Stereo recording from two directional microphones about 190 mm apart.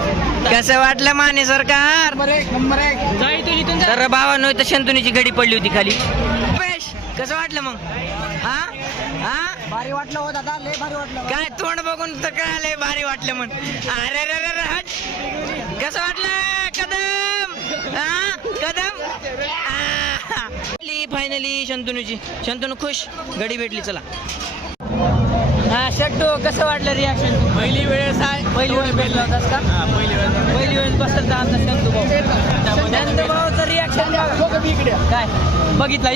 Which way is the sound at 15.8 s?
5° left (ahead or behind).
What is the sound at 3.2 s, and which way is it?
Speech, 65° left (ahead or behind).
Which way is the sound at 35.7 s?
5° right (ahead or behind).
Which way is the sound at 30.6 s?
5° left (ahead or behind).